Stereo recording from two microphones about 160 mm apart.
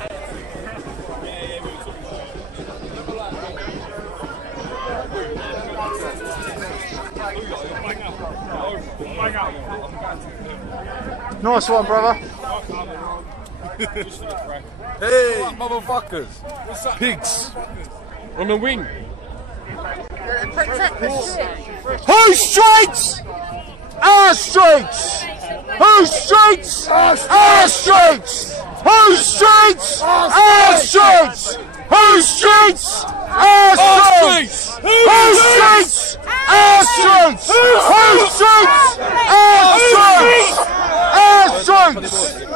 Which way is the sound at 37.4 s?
15° left (ahead or behind).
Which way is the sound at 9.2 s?
45° right (ahead or behind).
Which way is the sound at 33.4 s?
15° right (ahead or behind).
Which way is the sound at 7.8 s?
50° right (ahead or behind).